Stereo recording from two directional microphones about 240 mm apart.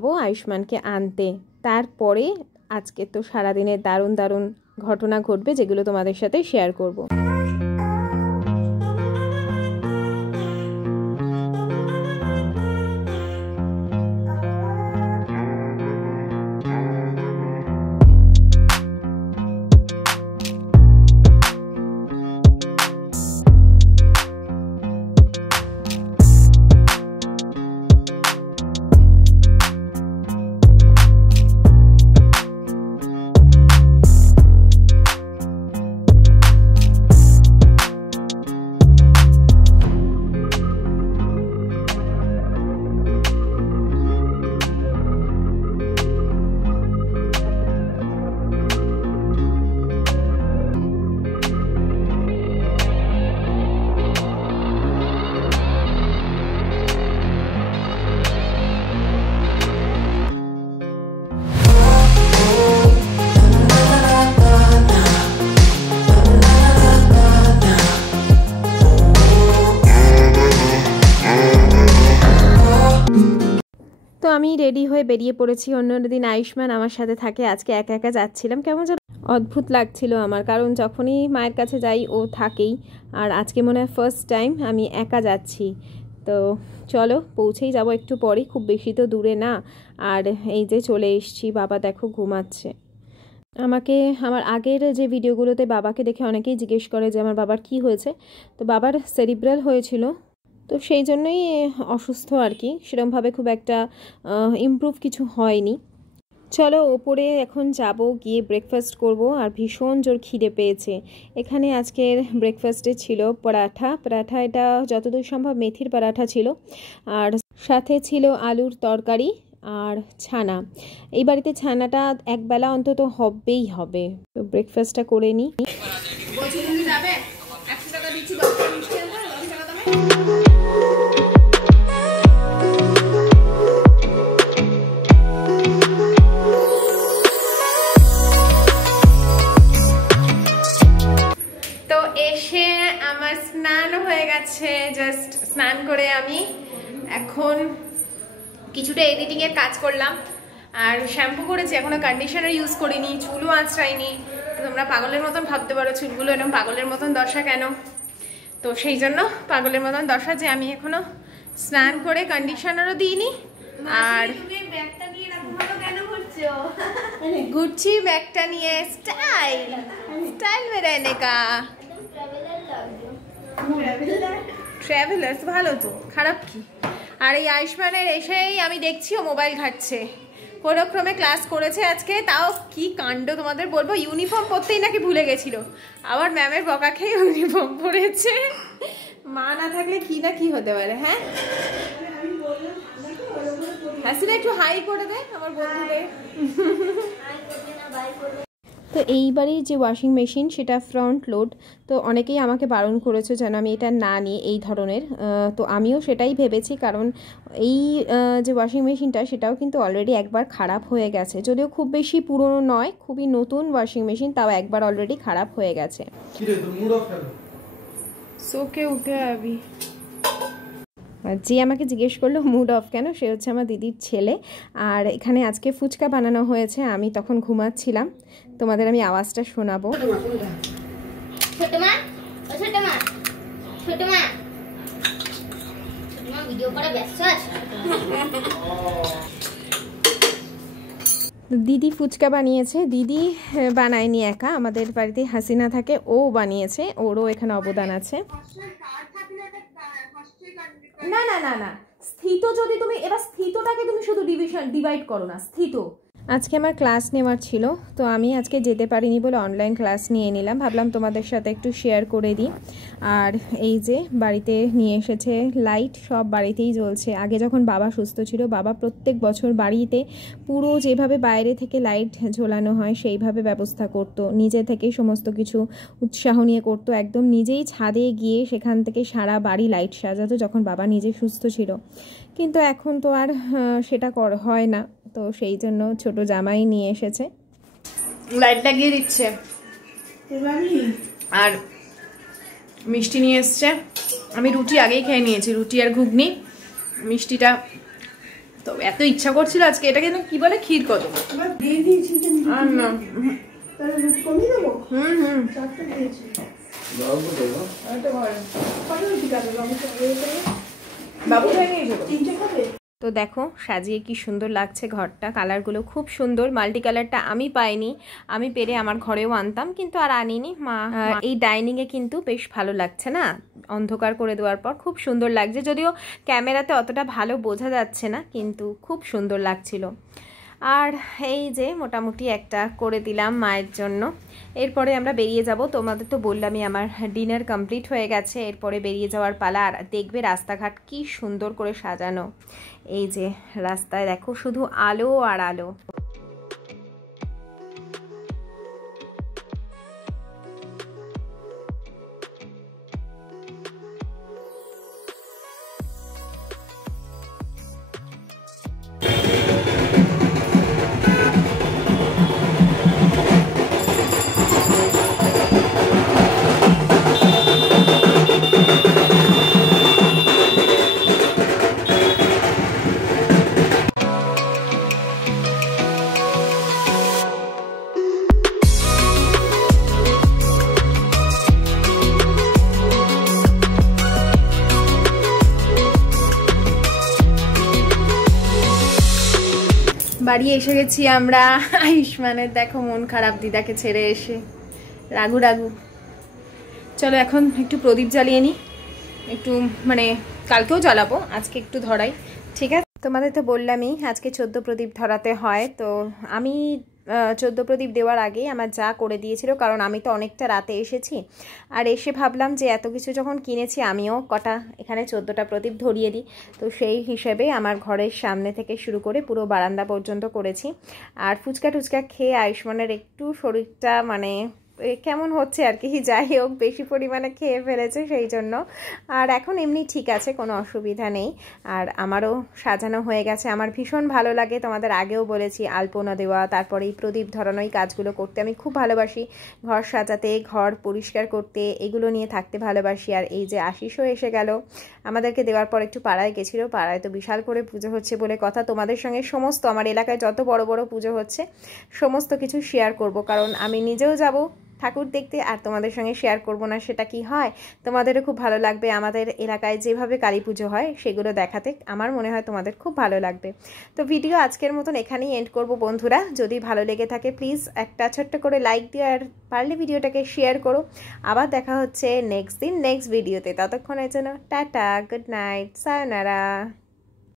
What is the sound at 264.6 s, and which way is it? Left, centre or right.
A woman's voice, left.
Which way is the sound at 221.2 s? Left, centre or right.
Left.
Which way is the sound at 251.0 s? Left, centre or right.
Centre.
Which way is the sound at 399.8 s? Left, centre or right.
Centre.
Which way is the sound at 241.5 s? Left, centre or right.
Left.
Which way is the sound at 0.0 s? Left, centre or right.
Centre.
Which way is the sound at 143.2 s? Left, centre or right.
Centre.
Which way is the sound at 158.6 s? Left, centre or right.
Centre.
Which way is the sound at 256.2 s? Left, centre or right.
Left.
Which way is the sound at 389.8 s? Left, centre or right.
Centre.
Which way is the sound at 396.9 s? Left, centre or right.
Centre.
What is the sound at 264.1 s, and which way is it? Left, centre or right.
A woman's voice, left.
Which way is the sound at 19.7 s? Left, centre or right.
Centre.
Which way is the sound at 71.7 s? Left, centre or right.
Centre.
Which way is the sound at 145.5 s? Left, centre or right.
Centre.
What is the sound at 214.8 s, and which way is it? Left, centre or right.
A woman's voice, centre.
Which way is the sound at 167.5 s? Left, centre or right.
Centre.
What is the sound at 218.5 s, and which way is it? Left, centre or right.
A woman's voice, centre.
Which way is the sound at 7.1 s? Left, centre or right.
Centre.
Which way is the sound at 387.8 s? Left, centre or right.
Centre.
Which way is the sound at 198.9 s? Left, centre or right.
Left.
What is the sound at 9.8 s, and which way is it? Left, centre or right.
Music, centre.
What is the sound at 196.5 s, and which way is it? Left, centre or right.
A woman's voice, centre.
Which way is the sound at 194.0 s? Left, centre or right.
Centre.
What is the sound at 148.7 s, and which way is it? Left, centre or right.
A woman's voice, centre.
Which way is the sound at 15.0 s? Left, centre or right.
Centre.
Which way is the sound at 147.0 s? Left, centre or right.
Centre.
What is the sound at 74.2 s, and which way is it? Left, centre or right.
A woman's voice, left.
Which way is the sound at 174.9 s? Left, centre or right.
Centre.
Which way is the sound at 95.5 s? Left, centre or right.
Left.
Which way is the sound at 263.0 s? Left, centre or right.
Left.